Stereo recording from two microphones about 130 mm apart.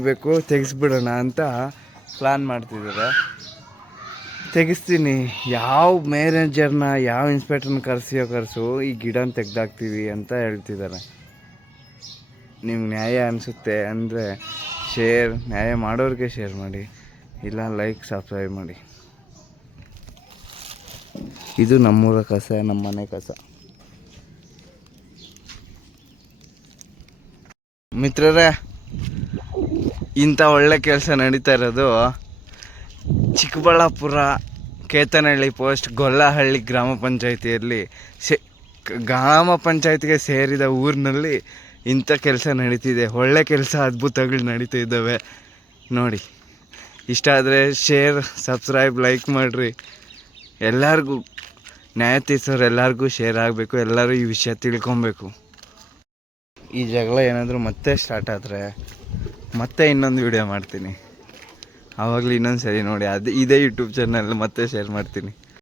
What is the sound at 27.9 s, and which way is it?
Speech, 10° left (ahead or behind).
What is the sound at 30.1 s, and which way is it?
Speech, 15° left (ahead or behind).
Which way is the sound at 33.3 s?
20° left (ahead or behind).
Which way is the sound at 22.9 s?
30° left (ahead or behind).